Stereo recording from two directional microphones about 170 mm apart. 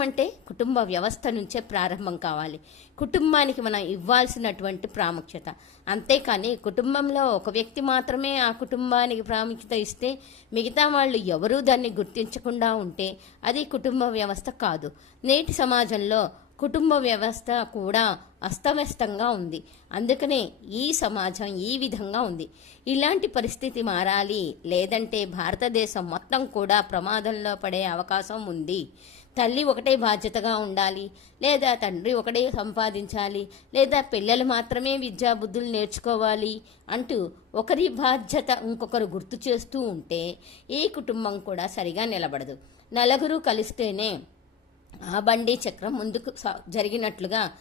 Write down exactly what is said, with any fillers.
అంటే కుటుంబ వ్యవస్థ నుంచే ప్రారంభం కావాలి. కుటుంబానికి మనం ఇవ్వాల్సినటువంటి ప్రాముఖ్యత. అంతేకాని కుటుంబంలో ఒక వ్యక్తి మాత్రమే ఆ కుటుంబానికి ప్రాముఖ్యత ఇస్తే మిగతా వాళ్ళు ఎవరూ దాన్ని గుర్తించకుండా ఉంటే అది కుటుంబ వ్యవస్థ కాదు. నేటి సమాజంలో కుటుంబ వ్యవస్థ కూడా అస్తవ్యస్తంగా ఉంది. అందుకనే ఈ సమాజం ఈ విధంగా ఉంది. ఇలాంటి పరిస్థితి మారాలి, లేదంటే భారతదేశం మొత్తం కూడా ప్రమాదంలో పడే అవకాశం ఉంది. తల్లి ఒకటే బాధ్యతగా ఉండాలి, లేదా తండ్రి ఒకటే సంపాదించాలి, లేదా పిల్లలు మాత్రమే విద్యా బుద్ధులు నేర్చుకోవాలి అంటూ ఒకరి బాధ్యత ఇంకొకరు గుర్తు చేస్తూ ఉంటే ఈ కుటుంబం కూడా సరిగా నిలబడదు. నలుగురు కలిస్తేనే ఆ బండి చక్రం ముందుకు జరిగినట్లుగా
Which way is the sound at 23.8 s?
40° left (ahead or behind).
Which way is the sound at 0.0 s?
40° left (ahead or behind).